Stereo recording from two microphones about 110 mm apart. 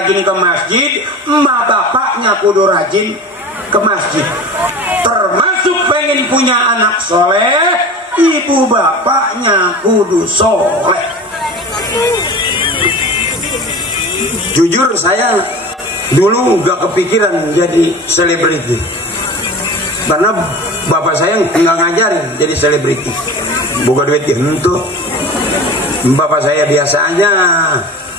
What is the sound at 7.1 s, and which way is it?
A man's voice, 45° right (ahead or behind).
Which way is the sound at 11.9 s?
35° left (ahead or behind).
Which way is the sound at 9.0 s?
45° right (ahead or behind).